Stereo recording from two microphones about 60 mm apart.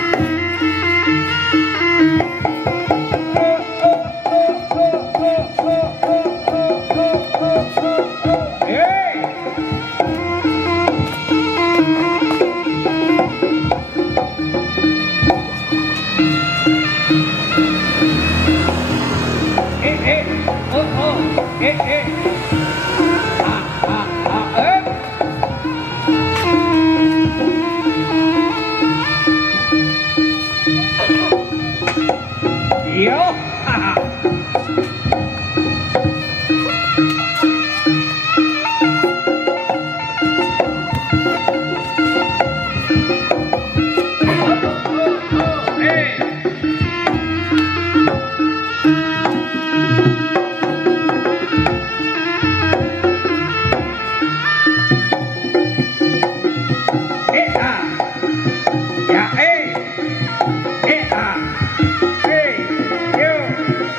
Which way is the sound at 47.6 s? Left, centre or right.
Left.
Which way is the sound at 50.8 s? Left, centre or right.
Left.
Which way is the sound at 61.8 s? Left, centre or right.
Left.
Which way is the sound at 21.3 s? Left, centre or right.
Left.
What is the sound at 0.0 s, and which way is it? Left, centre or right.
Music, left.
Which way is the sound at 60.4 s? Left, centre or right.
Left.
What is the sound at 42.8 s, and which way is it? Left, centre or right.
Music, left.